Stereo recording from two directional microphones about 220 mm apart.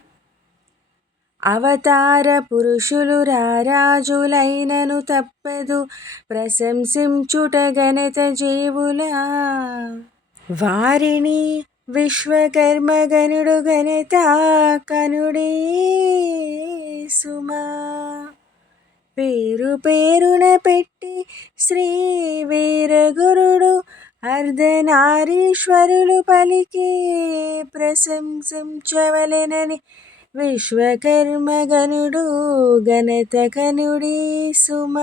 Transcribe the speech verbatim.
అవతార పురుషులు రారాజులైనను తప్పదు ప్రశంసించుట ఘనత జీవులా. వారిని విశ్వకర్మగనుడు ఘనత కనుడే సుమా. పేరు పేరున పెట్టి శ్రీ వీరగురుడు అర్ధనారీశ్వరులు పలికే ప్రశంసించవలెనని విశ్వకర్మగనుడు ఘనత కనుడే సుమా.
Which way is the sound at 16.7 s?
15° right (ahead or behind).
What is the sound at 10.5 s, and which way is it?
Mantra, 5° right (ahead or behind).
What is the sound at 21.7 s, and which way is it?
Female singing, 5° right (ahead or behind).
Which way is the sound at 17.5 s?
15° right (ahead or behind).